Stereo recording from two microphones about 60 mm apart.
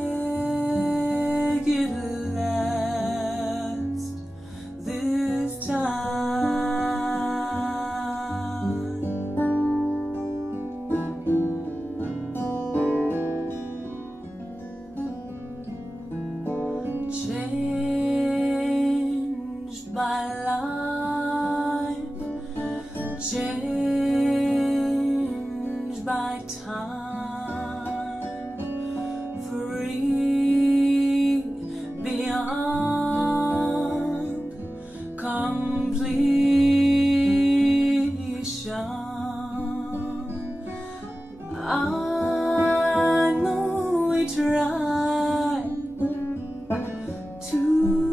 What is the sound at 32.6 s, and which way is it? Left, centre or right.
Music, left.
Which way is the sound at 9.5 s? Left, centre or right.
Left.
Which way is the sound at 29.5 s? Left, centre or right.
Centre.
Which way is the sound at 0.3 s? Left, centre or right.
Right.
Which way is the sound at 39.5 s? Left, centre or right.
Right.